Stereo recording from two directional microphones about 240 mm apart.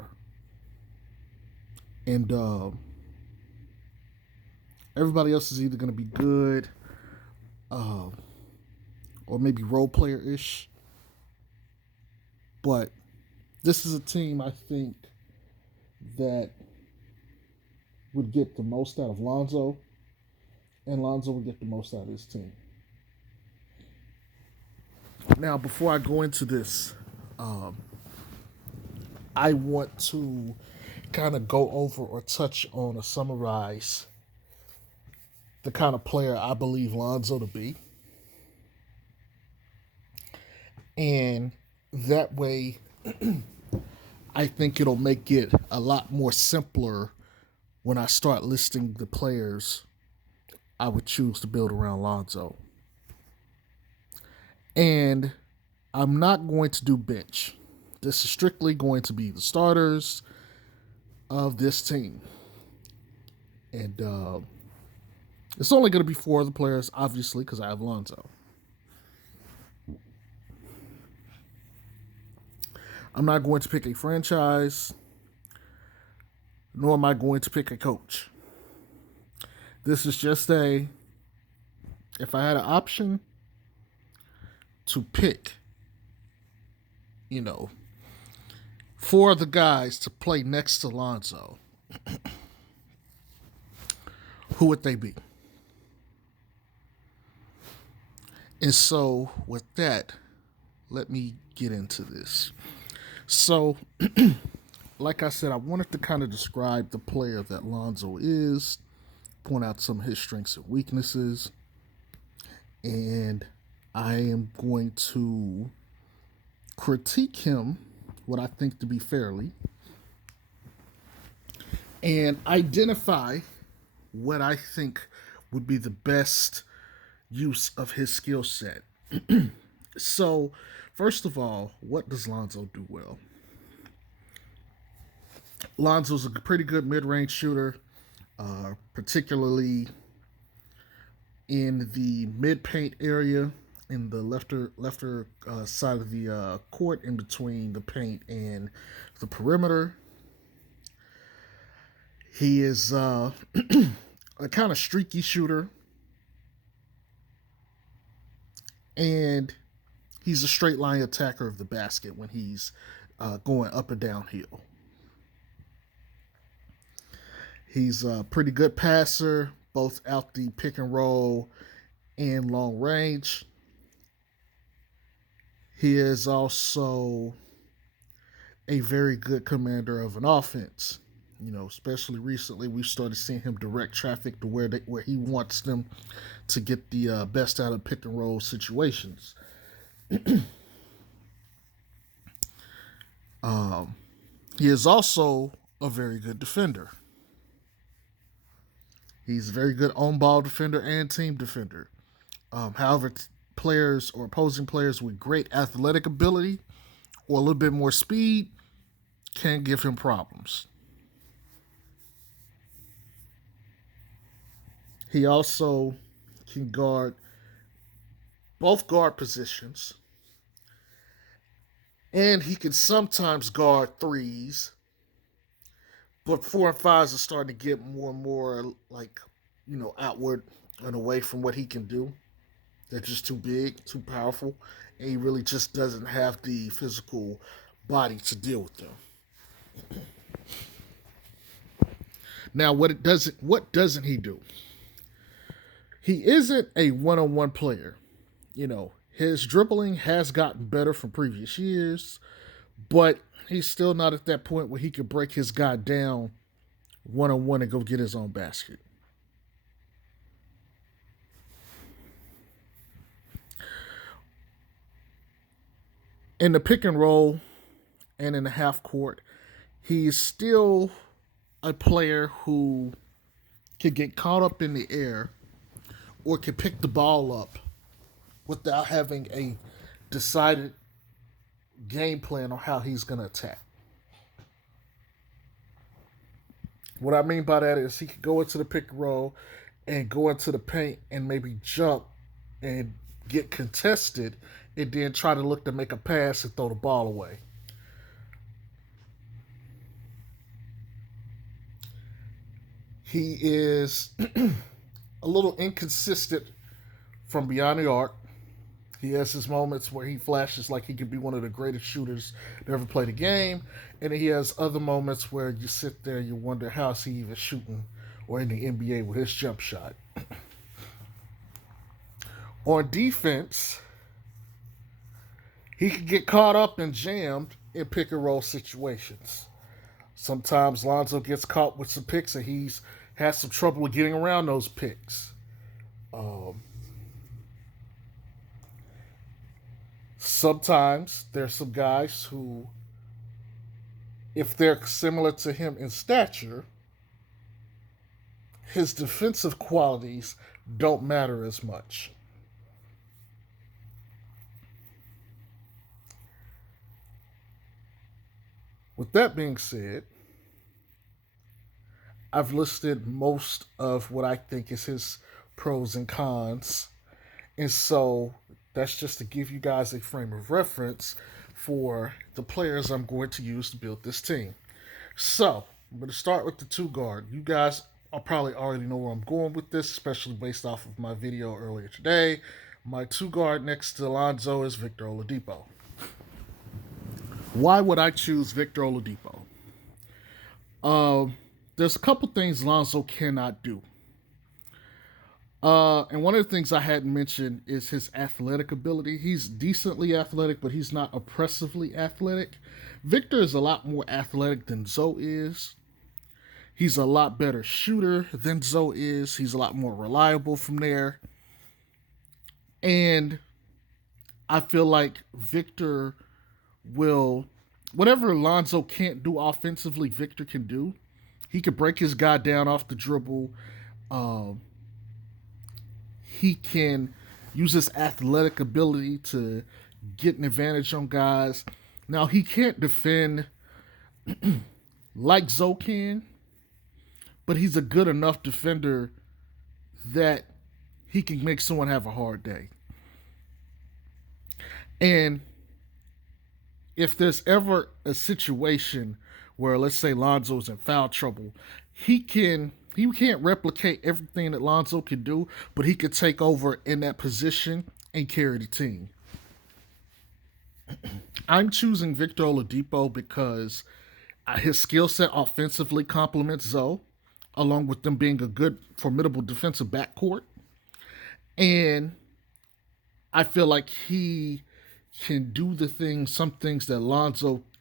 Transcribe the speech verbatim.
And uh, everybody else is either going to be good uh, or maybe role player-ish. But this is a team I think that would get the most out of Lonzo, and Lonzo would get the most out of his team. Now, before I go into this, um, I want to kind of go over or touch on or summarize the kind of player I believe Lonzo to be. And that way, I think it'll make it a lot more simpler when I start listing the players I would choose to build around Lonzo. And I'm not going to do bench. This is strictly going to be the starters of this team. And uh, it's only going to be four of the players, obviously, because I have Lonzo. I'm not going to pick a franchise, nor am I going to pick a coach. This is just a, if I had an option to pick, you know, four of the guys to play next to Lonzo, who would they be? And so with that, let me get into this. So, like I said, I wanted to kind of describe the player that Lonzo is, point out some of his strengths and weaknesses, and I am going to critique him, what I think to be fairly, and identify what I think would be the best use of his skill set. So, first of all, what does Lonzo do well? Lonzo's a pretty good mid-range shooter, uh, particularly in the mid-paint area, in the lefter, lefter uh, side of the uh, court, in between the paint and the perimeter. He is uh, a kind of streaky shooter, and he's a straight line attacker of the basket when he's uh, going up and downhill. He's a pretty good passer, both out the pick and roll and long range. He is also a very good commander of an offense. You know, especially recently, we've started seeing him direct traffic to where they, where he wants them to get the uh, best out of pick and roll situations. um, he is also a very good defender. He's a very good on-ball defender and team defender. Um, however, t- players or opposing players with great athletic ability or a little bit more speed can give him problems. He also can guard both guard positions, and he can sometimes guard threes, but four and fives are starting to get more and more like, you know, outward and away from what he can do. They're just too big, too powerful, and he really just doesn't have the physical body to deal with them. Now, what it doesn't, what doesn't he do? He isn't a one-on-one player. You know, his dribbling has gotten better from previous years, but he's still not at that point where he could break his guy down one-on-one and go get his own basket. In the pick and roll and in the half court, he's still a player who can get caught up in the air or can pick the ball up without having a decided game plan on how he's going to attack. What I mean by that is he can go into the pick and roll and go into the paint and maybe jump and get contested and then try to look to make a pass and throw the ball away. He is a little inconsistent from beyond the arc. He has his moments where he flashes like he could be one of the greatest shooters to ever play the game. And he has other moments where you sit there and you wonder how is he even shooting or in the N B A with his jump shot. On defense, he can get caught up and jammed in pick and roll situations. Sometimes Lonzo gets caught with some picks and he's has some trouble with getting around those picks. Um, sometimes there's some guys who, if they're similar to him in stature, his defensive qualities don't matter as much. With that being said, I've listed most of what I think is his pros and cons. And so that's just to give you guys a frame of reference for the players I'm going to use to build this team. So I'm going to start with the two guard. You guys are probably already know where I'm going with this, especially based off of my video earlier today. My two guard next to Lonzo is Victor Oladipo. Why would I choose Victor Oladipo? Um... There's a couple things Lonzo cannot do. Uh, and one of the things I hadn't mentioned is his athletic ability. He's decently athletic, but he's not oppressively athletic. Victor is a lot more athletic than Zoe is. He's a lot better shooter than Zoe is. He's a lot more reliable from there. And I feel like Victor will, whatever Lonzo can't do offensively, Victor can do. He could break his guy down off the dribble. Um, he can use his athletic ability to get an advantage on guys. Now, he can't defend like Zoe can, but he's a good enough defender that he can make someone have a hard day. And if there's ever a situation where, let's say, Lonzo's in foul trouble, he can he can't replicate everything that Lonzo can do, but he could take over in that position and carry the team. I'm choosing Victor Oladipo because his skill set offensively complements Zoe, along with them being a good, formidable defensive backcourt. And I feel like he can do the things, some things that Lonzo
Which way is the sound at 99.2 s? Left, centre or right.
Right.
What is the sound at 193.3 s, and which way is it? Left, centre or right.
Speech, right.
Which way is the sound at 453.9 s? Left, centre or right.
Right.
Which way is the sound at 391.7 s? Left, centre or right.
Centre.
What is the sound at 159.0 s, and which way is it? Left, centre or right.
Speech, right.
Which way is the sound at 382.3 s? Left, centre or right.
Centre.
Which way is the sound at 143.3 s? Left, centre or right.
Right.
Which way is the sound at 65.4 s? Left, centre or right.
Right.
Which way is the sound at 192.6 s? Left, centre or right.
Right.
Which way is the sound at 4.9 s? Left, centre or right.
Right.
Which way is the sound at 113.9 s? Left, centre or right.
Right.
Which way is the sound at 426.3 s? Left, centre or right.
Right.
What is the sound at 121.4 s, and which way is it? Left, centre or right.
Speech, right.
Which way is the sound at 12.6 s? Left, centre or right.
Right.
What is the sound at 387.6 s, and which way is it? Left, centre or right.
Speech, centre.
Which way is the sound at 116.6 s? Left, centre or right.
Right.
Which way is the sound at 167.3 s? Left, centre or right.
Right.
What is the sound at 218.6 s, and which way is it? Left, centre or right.
Speech, right.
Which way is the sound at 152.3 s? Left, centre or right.
Right.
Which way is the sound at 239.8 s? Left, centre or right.
Right.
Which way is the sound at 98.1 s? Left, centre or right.
Right.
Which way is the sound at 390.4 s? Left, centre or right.
Centre.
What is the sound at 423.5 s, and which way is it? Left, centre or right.
Speech, right.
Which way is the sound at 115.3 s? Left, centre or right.
Right.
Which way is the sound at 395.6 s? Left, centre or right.
Right.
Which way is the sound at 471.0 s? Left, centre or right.
Right.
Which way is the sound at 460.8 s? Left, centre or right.
Centre.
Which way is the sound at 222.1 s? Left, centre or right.
Right.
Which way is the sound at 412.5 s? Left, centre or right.
Right.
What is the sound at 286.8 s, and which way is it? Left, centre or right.
Speech, centre.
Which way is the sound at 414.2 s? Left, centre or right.
Right.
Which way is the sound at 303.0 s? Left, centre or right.
Centre.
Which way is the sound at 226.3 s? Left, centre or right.
Right.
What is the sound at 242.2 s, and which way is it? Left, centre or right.
Speech, right.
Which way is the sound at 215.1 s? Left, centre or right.
Right.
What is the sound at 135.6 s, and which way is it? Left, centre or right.
Speech, right.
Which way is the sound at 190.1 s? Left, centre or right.
Right.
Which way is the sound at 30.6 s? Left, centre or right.
Right.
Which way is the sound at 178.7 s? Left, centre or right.
Right.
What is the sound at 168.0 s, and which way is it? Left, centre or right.
Speech, right.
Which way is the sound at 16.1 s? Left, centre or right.
Right.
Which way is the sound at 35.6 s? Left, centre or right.
Centre.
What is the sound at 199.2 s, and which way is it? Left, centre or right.
Speech, right.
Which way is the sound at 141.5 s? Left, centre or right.
Right.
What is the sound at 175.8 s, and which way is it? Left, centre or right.
Speech, right.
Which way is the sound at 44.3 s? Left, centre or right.
Right.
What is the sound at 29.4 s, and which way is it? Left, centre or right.
Speech, centre.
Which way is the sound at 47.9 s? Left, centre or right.
Right.